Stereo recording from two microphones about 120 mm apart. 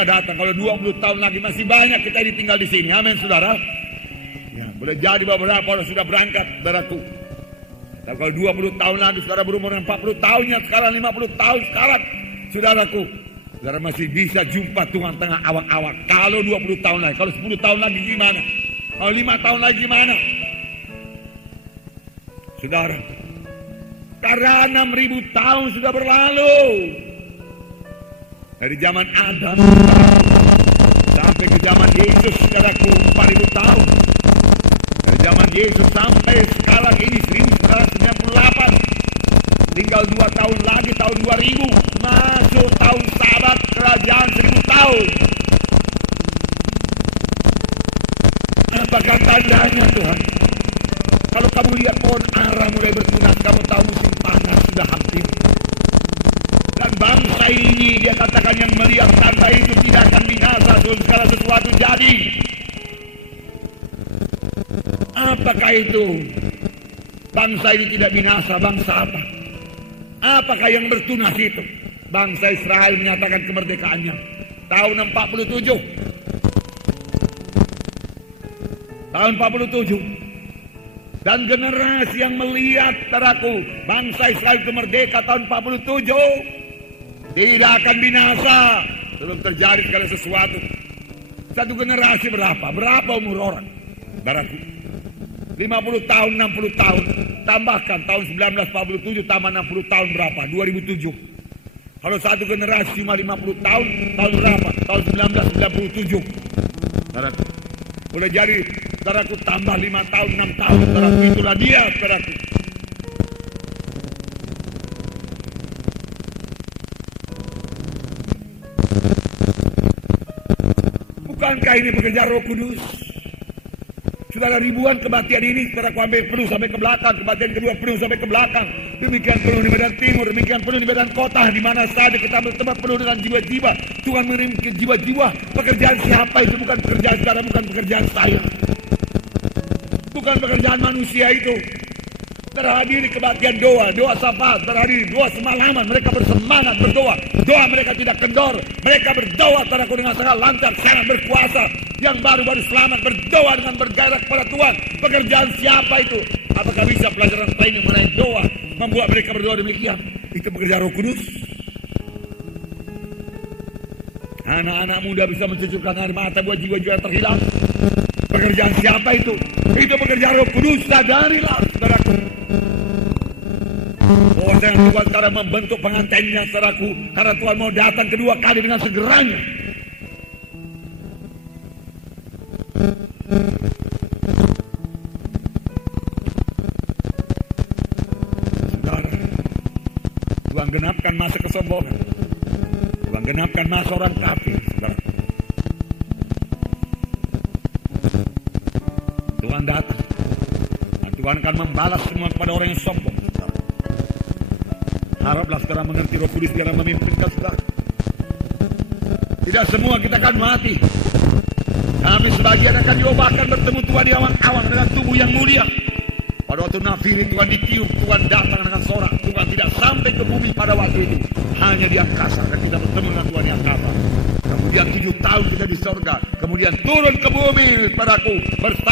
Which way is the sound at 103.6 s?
65° right (ahead or behind).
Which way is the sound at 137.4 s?
70° right (ahead or behind).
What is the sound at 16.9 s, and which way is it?
A man's voice, 55° right (ahead or behind).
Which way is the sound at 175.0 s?
55° right (ahead or behind).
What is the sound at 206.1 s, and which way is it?
Speech, 60° right (ahead or behind).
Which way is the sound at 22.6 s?
70° right (ahead or behind).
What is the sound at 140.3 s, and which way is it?
A man's voice, 55° right (ahead or behind).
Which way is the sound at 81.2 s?
50° right (ahead or behind).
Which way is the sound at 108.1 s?
70° right (ahead or behind).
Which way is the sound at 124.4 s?
65° right (ahead or behind).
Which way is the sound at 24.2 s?
90° right.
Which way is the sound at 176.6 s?
50° right (ahead or behind).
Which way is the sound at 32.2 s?
85° right.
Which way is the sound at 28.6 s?
85° right.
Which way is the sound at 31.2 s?
55° right (ahead or behind).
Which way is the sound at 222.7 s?
50° right (ahead or behind).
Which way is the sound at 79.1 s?
55° right (ahead or behind).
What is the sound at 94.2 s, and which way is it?
A man's voice, 75° right (ahead or behind).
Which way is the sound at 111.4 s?
60° right (ahead or behind).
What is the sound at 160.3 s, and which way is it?
A man's voice, 70° right (ahead or behind).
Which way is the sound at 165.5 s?
45° right (ahead or behind).